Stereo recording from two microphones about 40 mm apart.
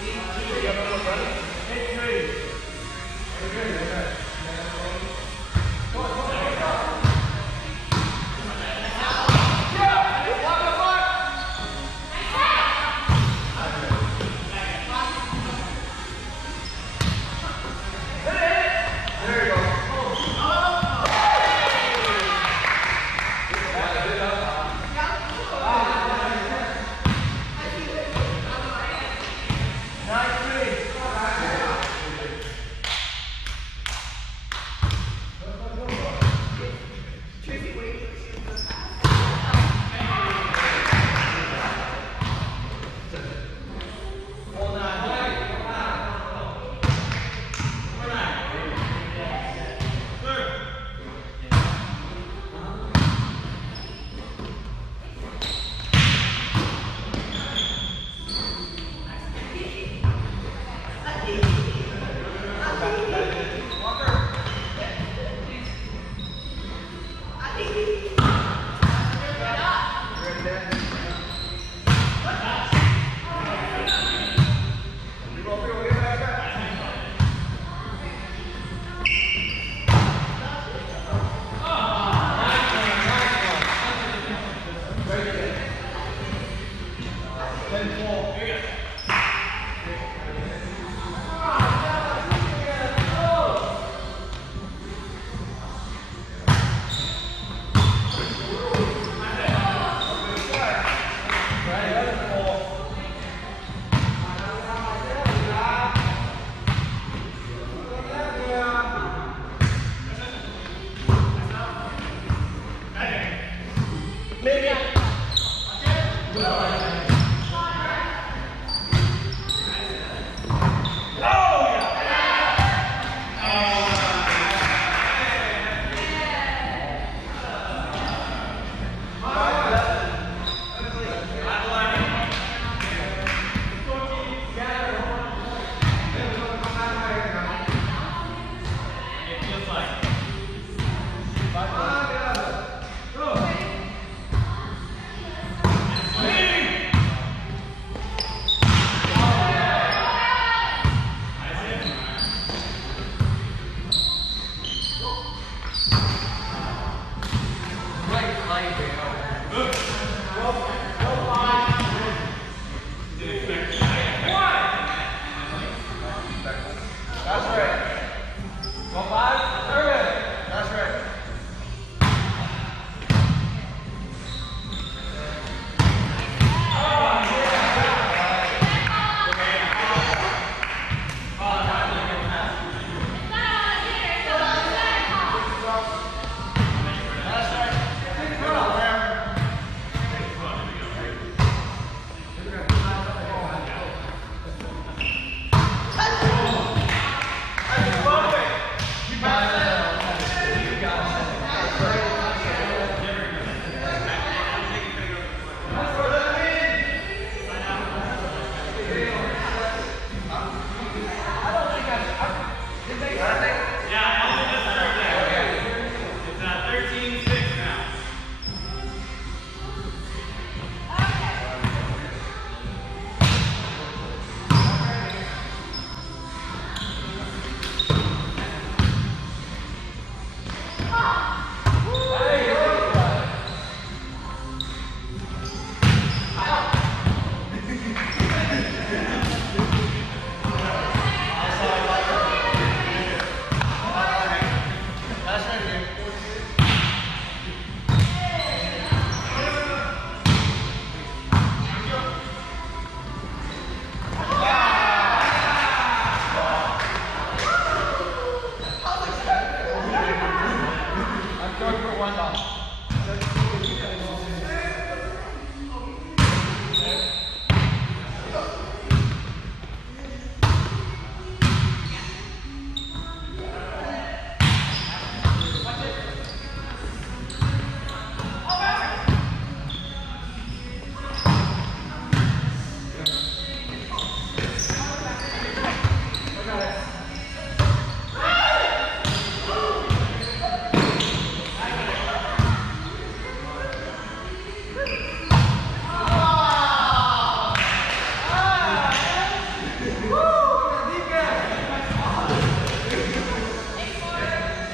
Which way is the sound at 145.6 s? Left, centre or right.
Left.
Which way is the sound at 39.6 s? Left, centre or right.
Centre.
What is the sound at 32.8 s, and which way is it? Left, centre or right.
Tap, centre.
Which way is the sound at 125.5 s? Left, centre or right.
Left.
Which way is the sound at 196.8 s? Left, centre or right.
Left.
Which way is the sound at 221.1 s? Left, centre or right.
Left.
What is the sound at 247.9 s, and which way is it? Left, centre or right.
Basketball bounce, centre.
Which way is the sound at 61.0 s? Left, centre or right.
Left.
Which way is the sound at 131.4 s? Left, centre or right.
Centre.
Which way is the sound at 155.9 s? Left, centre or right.
Centre.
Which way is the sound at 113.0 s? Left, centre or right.
Left.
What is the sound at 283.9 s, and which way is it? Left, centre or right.
Basketball bounce, centre.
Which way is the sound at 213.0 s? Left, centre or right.
Left.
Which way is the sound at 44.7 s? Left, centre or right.
Left.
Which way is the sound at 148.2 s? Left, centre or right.
Left.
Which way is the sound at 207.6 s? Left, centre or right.
Left.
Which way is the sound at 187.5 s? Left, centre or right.
Left.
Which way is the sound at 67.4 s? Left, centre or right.
Centre.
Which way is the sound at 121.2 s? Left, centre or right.
Left.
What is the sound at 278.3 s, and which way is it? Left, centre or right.
Basketball bounce, left.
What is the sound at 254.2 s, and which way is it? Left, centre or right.
Music, centre.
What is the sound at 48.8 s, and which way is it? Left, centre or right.
Music, centre.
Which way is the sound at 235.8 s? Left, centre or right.
Left.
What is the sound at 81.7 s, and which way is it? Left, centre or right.
Basketball bounce, centre.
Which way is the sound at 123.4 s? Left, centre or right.
Left.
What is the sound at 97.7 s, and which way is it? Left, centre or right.
Basketball bounce, centre.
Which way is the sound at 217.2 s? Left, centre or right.
Left.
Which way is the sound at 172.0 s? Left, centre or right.
Left.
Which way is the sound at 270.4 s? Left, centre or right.
Left.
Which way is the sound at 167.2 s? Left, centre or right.
Centre.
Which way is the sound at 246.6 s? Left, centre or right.
Left.